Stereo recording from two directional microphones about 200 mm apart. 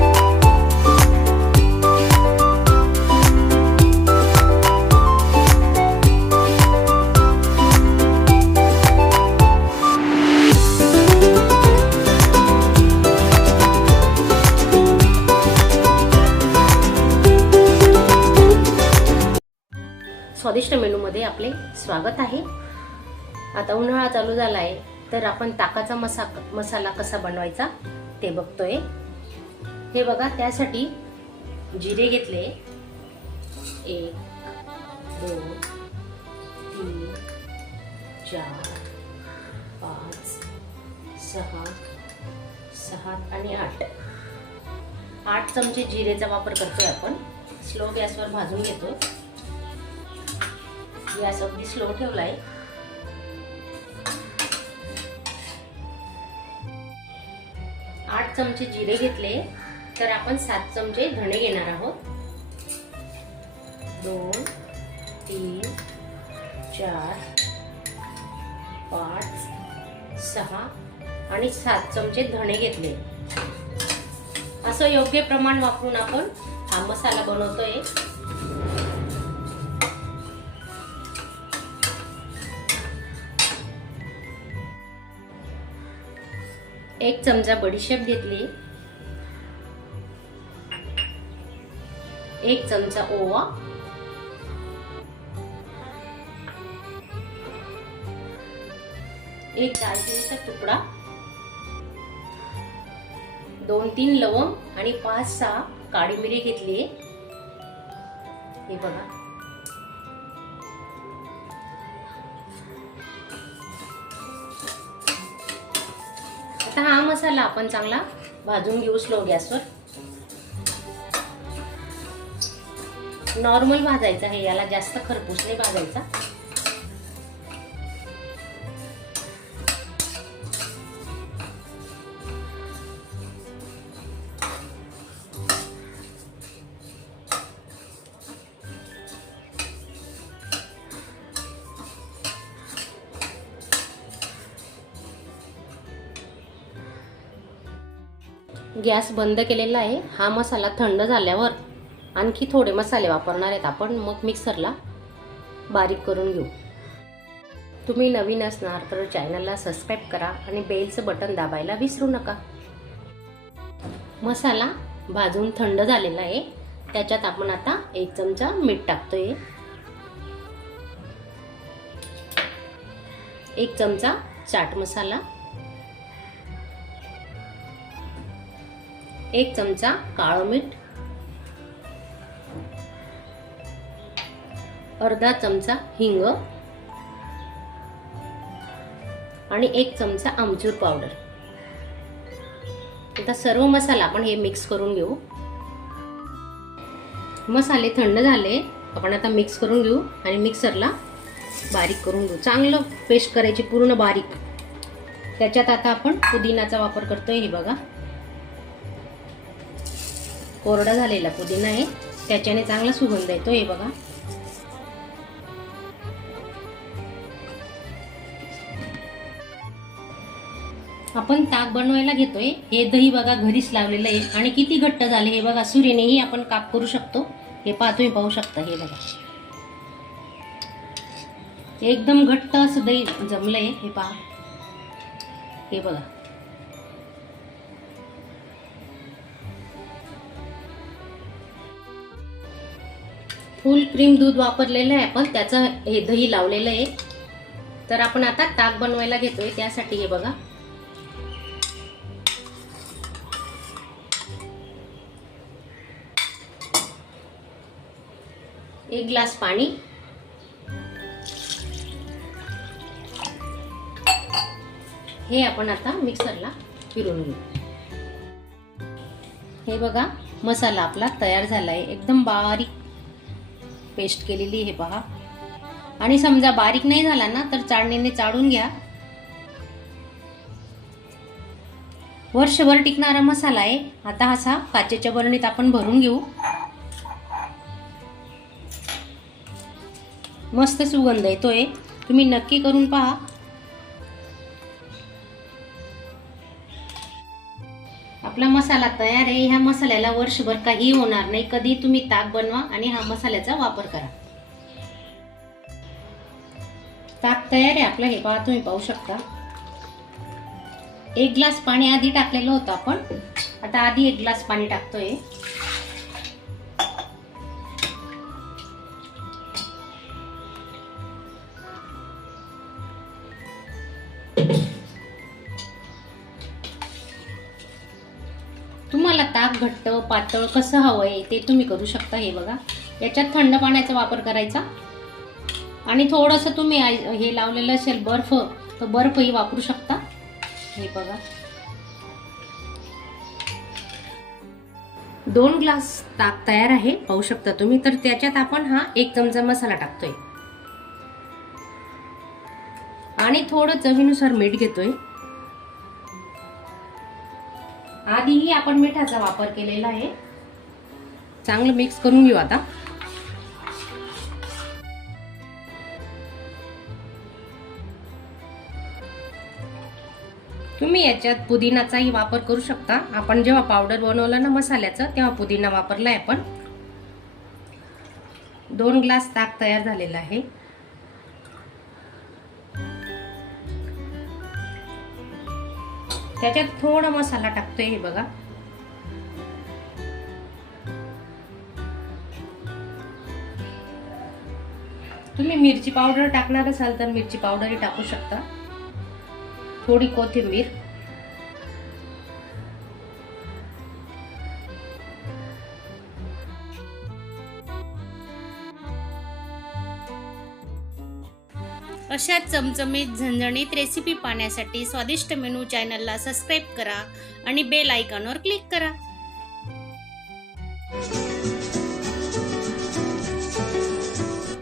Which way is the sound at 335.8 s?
25° left (ahead or behind).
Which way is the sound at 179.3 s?
40° right (ahead or behind).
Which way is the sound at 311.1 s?
30° left (ahead or behind).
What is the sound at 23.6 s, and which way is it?
A woman's voice, 10° right (ahead or behind).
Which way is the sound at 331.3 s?
25° left (ahead or behind).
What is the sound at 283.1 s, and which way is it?
A woman's voice, 15° left (ahead or behind).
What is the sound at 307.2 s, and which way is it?
Speech, 30° left (ahead or behind).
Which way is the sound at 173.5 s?
35° right (ahead or behind).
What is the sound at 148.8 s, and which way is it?
A woman's voice, 25° right (ahead or behind).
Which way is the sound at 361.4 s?
55° left (ahead or behind).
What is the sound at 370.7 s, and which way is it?
Speech, 50° left (ahead or behind).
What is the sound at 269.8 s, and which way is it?
A woman's voice, 20° left (ahead or behind).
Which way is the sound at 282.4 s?
15° left (ahead or behind).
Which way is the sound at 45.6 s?
65° right (ahead or behind).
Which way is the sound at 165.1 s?
30° right (ahead or behind).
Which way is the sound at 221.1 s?
30° left (ahead or behind).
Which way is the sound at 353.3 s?
50° left (ahead or behind).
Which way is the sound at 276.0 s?
20° left (ahead or behind).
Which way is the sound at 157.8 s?
15° right (ahead or behind).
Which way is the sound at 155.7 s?
25° right (ahead or behind).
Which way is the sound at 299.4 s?
25° left (ahead or behind).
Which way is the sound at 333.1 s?
30° left (ahead or behind).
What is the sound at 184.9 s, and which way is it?
A woman's voice, 40° right (ahead or behind).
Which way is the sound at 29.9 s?
15° right (ahead or behind).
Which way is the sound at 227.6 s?
35° left (ahead or behind).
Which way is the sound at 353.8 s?
65° left (ahead or behind).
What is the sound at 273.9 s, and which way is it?
A woman's voice, 20° left (ahead or behind).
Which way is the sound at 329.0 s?
30° left (ahead or behind).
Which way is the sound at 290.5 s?
20° left (ahead or behind).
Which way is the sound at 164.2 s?
25° right (ahead or behind).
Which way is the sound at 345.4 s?
50° left (ahead or behind).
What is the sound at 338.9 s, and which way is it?
A woman's voice, 25° left (ahead or behind).